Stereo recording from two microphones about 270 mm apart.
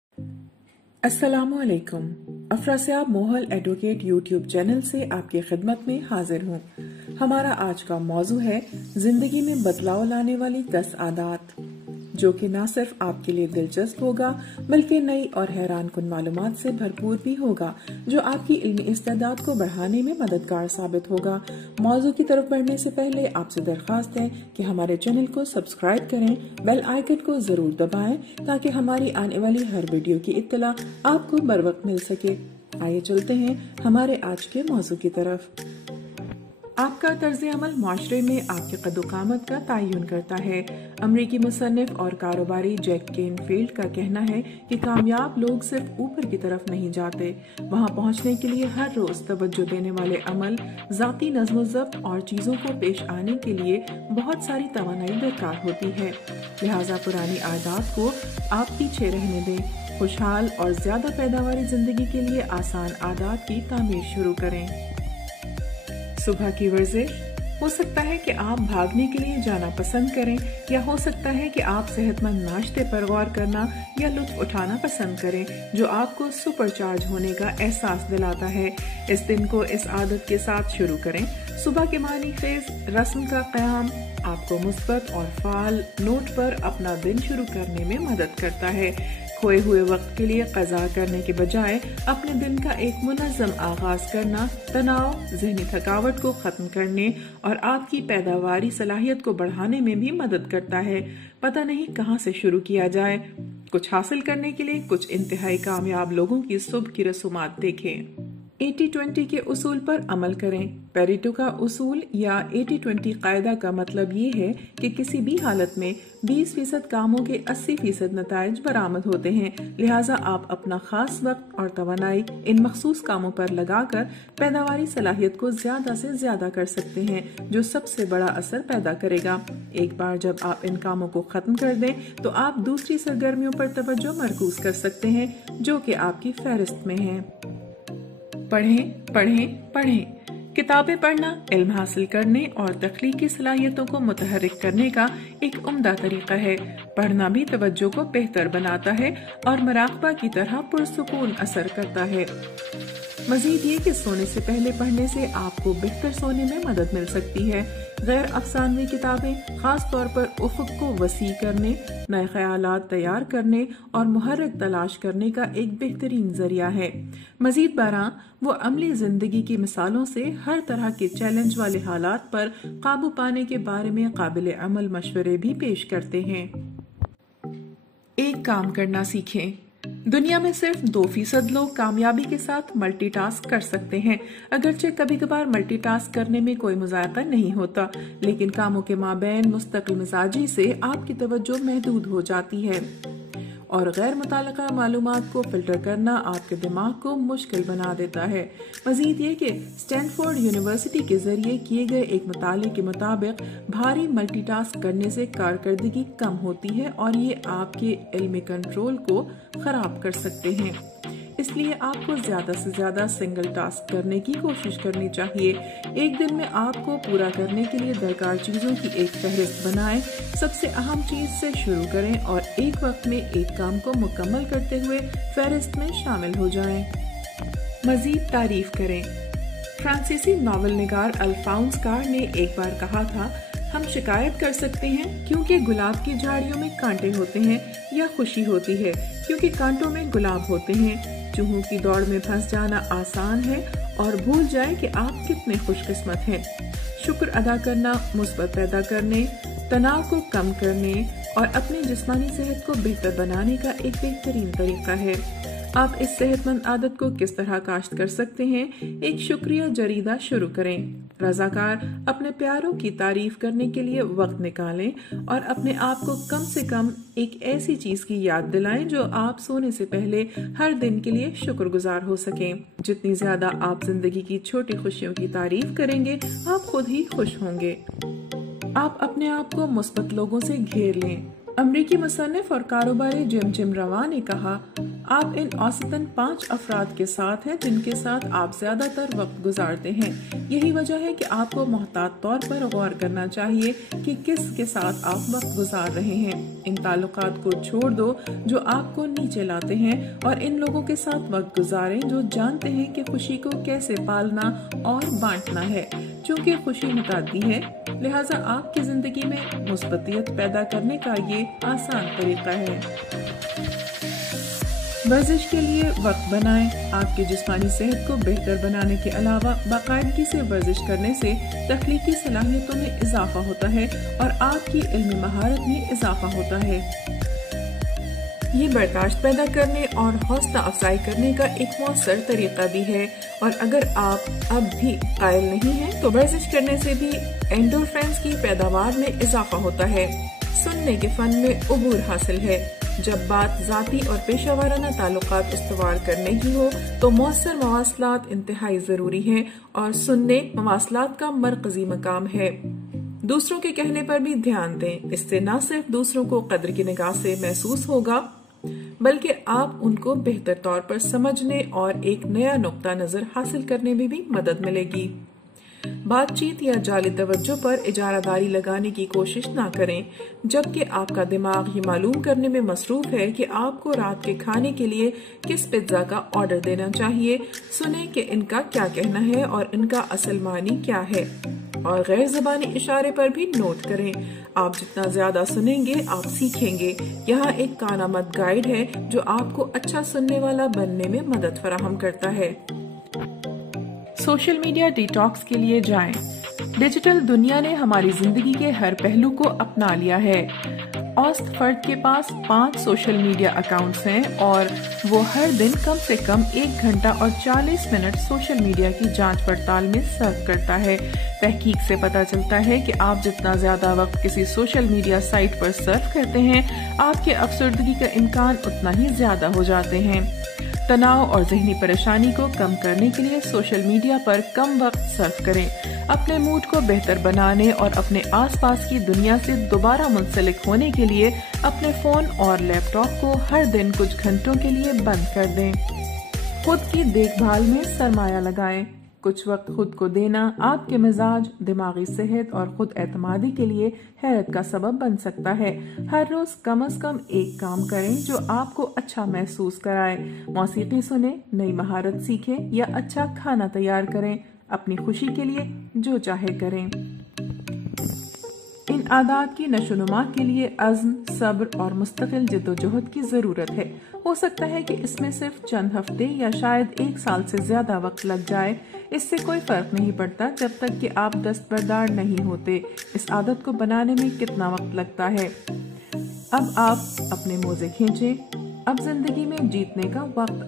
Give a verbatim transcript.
अस्सलामुअलैकुम। अफरासियाब मोहल advocate YouTube channel से आपकी खिदमत में हाजिर हूँ। हमारा आज का मौजू है जिंदगी में बदलाव लाने वाली दस आदत, जो कि न सिर्फ आपके लिए दिलचस्प होगा बल्कि नई और हैरान कुन मालूमात से भरपूर भी होगा, जो आपकी इल्मी इस्तेदाद को बढ़ाने में मददगार साबित होगा। मौजू की तरफ बढ़ने से पहले आपसे दरख्वास्त है कि हमारे चैनल को सब्सक्राइब करें, बेल आइकन को जरूर दबाएं ताकि हमारी आने वाली हर वीडियो की इत्तला आपको बर वक्त मिल सके। आइए चलते हैं हमारे आज के मौजू की तरफ। आपका तर्ज अमल माशरे में आपके कद्दो-कामत का तयन करता है। अमरीकी मुसन्निफ और कारोबारी जैक केनफील्ड का कहना है कि कामयाब लोग सिर्फ ऊपर की तरफ नहीं जाते, वहां पहुंचने के लिए हर रोज तवज्जो देने वाले अमल, जाती नज़्म-ओ-ज़ब्त और चीजों को पेश आने के लिए बहुत सारी तवानाई दरकार होती है। लिहाजा पुरानी आदत को आप पीछे रहने दें। खुशहाल और ज्यादा पैदावारी जिंदगी के लिए आसान आदत की तामीर शुरू करें। सुबह की वर्जिश। हो सकता है कि आप भागने के लिए जाना पसंद करें, या हो सकता है कि आप सेहतमंद नाश्ते पर गौर करना या लुत्फ उठाना पसंद करें, जो आपको सुपरचार्ज होने का एहसास दिलाता है। इस दिन को इस आदत के साथ शुरू करें। सुबह के मानी खेज रस्म का क़याम आपको मुस्बत और फाल नोट पर अपना दिन शुरू करने में मदद करता है। खोए हुए वक्त के लिए कज़ा करने के बजाय अपने दिन का एक मुनज़्ज़म आगाज करना तनाव, ज़हनी थकावट को खत्म करने और आपकी पैदावारी सलाहियत को बढ़ाने में भी मदद करता है। पता नहीं कहां से शुरू किया जाए। कुछ हासिल करने के लिए कुछ इंतहाई कामयाब लोगों की सुबह की रसूमात देखें। अस्सी बीस के उसूल पर अमल करें। पेरेटो का उसूल या अस्सी बीस कायदा का मतलब ये है कि किसी भी हालत में बीस फीसद कामों के अस्सी फीसद नताइज बरामद होते हैं। लिहाजा आप अपना खास वक्त और तवानाई इन मखसूस कामों पर लगाकर पैदावारी सलाहियत को ज्यादा से ज्यादा कर सकते हैं, जो सबसे बड़ा असर पैदा करेगा। एक बार जब आप इन कामों को खत्म कर दें तो आप दूसरी सरगर्मियों पर तवज्जो मरकूज कर सकते हैं, जो कि आपकी फहरिस्त में है। पढ़ें, पढ़ें, पढ़ें। किताबें पढ़ना इल्म हासिल करने और तख्लीकी सलाहियतों को मुतहर्रिक करने का एक उम्दा तरीका है। पढ़ना भी तवज्जो को बेहतर बनाता है और मुराक़बा की तरह पुरसुकून असर करता है। मजीद ये कि सोने से पहले पढ़ने से आपको बेहतर सोने में मदद मिल सकती है। गैर अफसानवी किताबें खास तौर पर उफ़ुक़ को वसी करने, नए ख्यालात तैयार करने और मुहर्रिक तलाश करने का एक बेहतरीन जरिया है। मजीद बरां वो अमली जिंदगी की मिसालों से हर तरह के चैलेंज वाले हालात पर काबू पाने के बारे में काबिल अमल मशवरे भी पेश करते हैं। एक काम करना सीखें। दुनिया में सिर्फ दो फीसद लोग कामयाबी के साथ मल्टीटास्क कर सकते हैं। अगरचे कभी कभार मल्टीटास्क करने में कोई मुज़ायका नहीं होता, लेकिन कामों के माबैन मुस्तकिल मिजाजी से आपकी तवज्जो महदूद हो जाती है और गैर मुताल्लिका मालूमात को फिल्टर करना आपके दिमाग को मुश्किल बना देता है। मजीद ये कि स्टैनफोर्ड यूनिवर्सिटी के जरिए किए गए एक मुताले के मुताबिक भारी मल्टीटास्क करने से कारकर्दगी कम होती है और ये आपके इल्मी कंट्रोल को खराब कर सकते हैं। इसलिए आपको ज्यादा से ज्यादा सिंगल टास्क करने की कोशिश करनी चाहिए। एक दिन में आपको पूरा करने के लिए दरकार चीजों की एक फहरिस्त बनाएं। सबसे अहम चीज से शुरू करें और एक वक्त में एक काम को मुकम्मल करते हुए फहरिस्त में शामिल हो जाएं। मजीद तारीफ करें। फ्रांसीसी नावल निगार अल्फाउंस कार ने एक बार कहा था, हम शिकायत कर सकते हैं क्योंकि गुलाब की झाड़ियों में कांटे होते हैं, या खुशी होती है क्योंकि कांटों में गुलाब होते हैं। चूहों की दौड़ में फंस जाना आसान है और भूल जाए कि आप कितने खुशकिस्मत हैं। शुक्र अदा करना मुस्बत पैदा करने, तनाव को कम करने और अपनी जिस्मानी सेहत को बेहतर बनाने का एक बेहतरीन तरीका है। आप इस सेहतमंद आदत को किस तरह काश्त कर सकते हैं? एक शुक्रिया जरीदा शुरू करें। रजाकार अपने प्यारों की तारीफ करने के लिए वक्त निकालें और अपने आप को कम से कम एक ऐसी चीज की याद दिलाएं जो आप सोने से पहले हर दिन के लिए शुक्रगुजार हो सकें। जितनी ज्यादा आप जिंदगी की छोटी खुशियों की तारीफ करेंगे, आप खुद ही खुश होंगे। आप अपने आप को मुस्बत लोगों से घेर लें। अमरीकी मुसन्निफ और कारोबारी जिम जिम रवा ने कहा, आप इन औसतन पांच अफराद के साथ हैं जिनके साथ आप ज्यादातर वक्त गुजारते हैं। यही वजह है कि आपको मोहतात तौर पर गौर करना चाहिए कि किस के साथ आप वक्त गुजार रहे हैं। इन ताल्लुकात को छोड़ दो जो आपको नीचे लाते हैं और इन लोगों के साथ वक्त गुजारें जो जानते हैं कि खुशी को कैसे पालना और बांटना है। चूँकि खुशी मुताद्दी है, लिहाजा आपकी जिंदगी में मुस्बतियत पैदा करने का ये आसान तरीका है। वर्जिश के लिए वक्त बनाएं। आपकी जिस्मानी सेहत को बेहतर बनाने के अलावा बाकायदगी से वर्जिश करने से तख्लीकी सलाहियतों में इजाफा होता है और आपकी इल्मी महारत में इजाफा होता है। ये बर्दाश्त पैदा करने और हौसला अफजाई करने का एक मौसर तरीका भी है। और अगर आप अब भी कायल नहीं हैं, तो वर्जिश करने से भी एंडोर्फिन्स की पैदावार में इजाफा होता है। सुनने के फन में उबूर हासिल है। जब बात जाती और पेशावराना ताल्लुकात उस्तवार करने की हो तो मौसर मवासलात इंतहाई जरूरी है और सुनने मवासलात का मरकजी मकाम है। दूसरों के कहने पर भी ध्यान दें। इससे न सिर्फ दूसरों को कद्र की निगाह से महसूस होगा, बल्कि आप उनको बेहतर तौर पर समझने और एक नया नुक्ता नजर हासिल करने में भी मदद मिलेगी। बातचीत या जाली तवज्जो पर इजारादारी लगाने की कोशिश ना करें, जबकि आपका दिमाग ये मालूम करने में मसरूफ है कि आपको रात के खाने के लिए किस पिज्जा का ऑर्डर देना चाहिए। सुने कि इनका क्या कहना है और इनका असल मानी क्या है, और गैर ज़बानी इशारे पर भी नोट करें। आप जितना ज्यादा सुनेंगे, आप सीखेंगे। यहाँ एक कारआमद गाइड है जो आपको अच्छा सुनने वाला बनने में मदद फराहम करता है। सोशल मीडिया डिटॉक्स के लिए जाएं। डिजिटल दुनिया ने हमारी जिंदगी के हर पहलू को अपना लिया है। औसत फर्द के पास पाँच सोशल मीडिया अकाउंट्स हैं और वो हर दिन कम से कम एक घंटा और चालीस मिनट सोशल मीडिया की जांच पड़ताल में सर्फ करता है। तहकीक से पता चलता है कि आप जितना ज्यादा वक्त किसी सोशल मीडिया साइट पर सर्फ करते हैं, आपके अफसरदगी का इम्कान उतना ही ज्यादा हो जाते हैं। तनाव और ज़हनी परेशानी को कम करने के लिए सोशल मीडिया पर कम वक्त सर्फ करें। अपने मूड को बेहतर बनाने और अपने आसपास की दुनिया से दोबारा मुंसलिक होने के लिए अपने फोन और लैपटॉप को हर दिन कुछ घंटों के लिए बंद कर दें। खुद की देखभाल में सरमाया लगाएं। कुछ वक्त खुद को देना आपके मिजाज, दिमागी सेहत और खुद एतमादी के लिए हैरत का सबब बन सकता है। हर रोज कम से कम एक काम करें जो आपको अच्छा महसूस कराए। मौसीकी सुने, नई महारत सीखें या अच्छा खाना तैयार करें। अपनी खुशी के लिए जो चाहे करें। इन आदात की नशोनुमा के लिए अज़्म, सब्र और मुस्तकिल जिद्दोजहद की जरूरत है। हो सकता है कि इसमें सिर्फ चंद हफ्ते या शायद एक साल से ज्यादा वक्त लग जाए। इससे कोई फर्क नहीं पड़ता जब तक कि आप दस्तबरदार नहीं होते। इस आदत को बनाने में कितना वक्त लगता है। अब आप अपने मोजे खींचें। अब जिंदगी में जीतने का वक्त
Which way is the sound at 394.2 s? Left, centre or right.
Centre.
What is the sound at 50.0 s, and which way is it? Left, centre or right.
Speech, centre.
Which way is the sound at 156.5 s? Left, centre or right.
Centre.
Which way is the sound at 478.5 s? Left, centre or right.
Centre.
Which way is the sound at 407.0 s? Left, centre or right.
Centre.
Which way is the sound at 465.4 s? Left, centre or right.
Centre.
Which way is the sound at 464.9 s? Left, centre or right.
Centre.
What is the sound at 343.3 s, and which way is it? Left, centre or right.
Music, centre.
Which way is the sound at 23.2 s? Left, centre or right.
Centre.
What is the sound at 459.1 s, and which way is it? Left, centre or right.
Speech, centre.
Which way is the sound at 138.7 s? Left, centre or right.
Centre.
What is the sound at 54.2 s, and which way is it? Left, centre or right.
Speech, centre.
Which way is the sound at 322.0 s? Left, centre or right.
Centre.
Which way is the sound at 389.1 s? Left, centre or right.
Centre.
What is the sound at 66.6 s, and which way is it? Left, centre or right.
Speech, centre.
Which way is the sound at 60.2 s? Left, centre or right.
Centre.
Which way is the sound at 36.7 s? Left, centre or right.
Centre.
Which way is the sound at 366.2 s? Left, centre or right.
Centre.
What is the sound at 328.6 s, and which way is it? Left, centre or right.
Speech, centre.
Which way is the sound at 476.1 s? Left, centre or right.
Centre.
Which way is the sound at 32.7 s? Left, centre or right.
Centre.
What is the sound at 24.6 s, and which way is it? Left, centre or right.
Speech, centre.